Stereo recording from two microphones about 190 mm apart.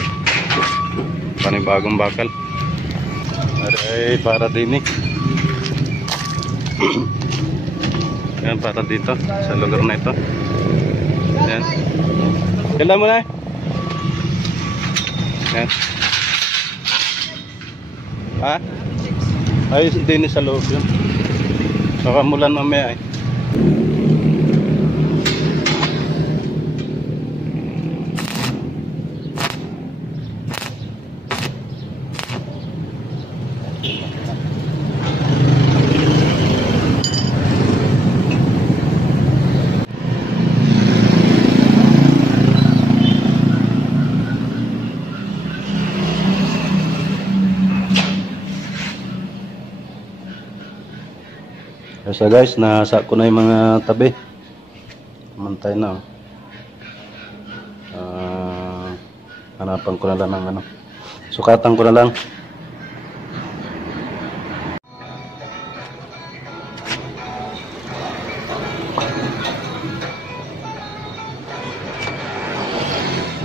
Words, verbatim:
Panibagong bakal. Aray, para dinik. Yan, para dito sa lugar na ito. Yan. Kailan mo na? Yan. Ha? Ay, dinis sa loob yun. Baka mulan mamaya eh. So guys, nasa ko na yung mga tabi. Mantay na. Uh, hanapan ko na lang ng ano. Sukatan ko na lang.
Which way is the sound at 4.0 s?
Centre (ahead or behind).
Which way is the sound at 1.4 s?
Centre (ahead or behind).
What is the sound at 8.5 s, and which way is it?
Speech, 5° left (ahead or behind).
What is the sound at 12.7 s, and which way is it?
Speech, 30° left (ahead or behind).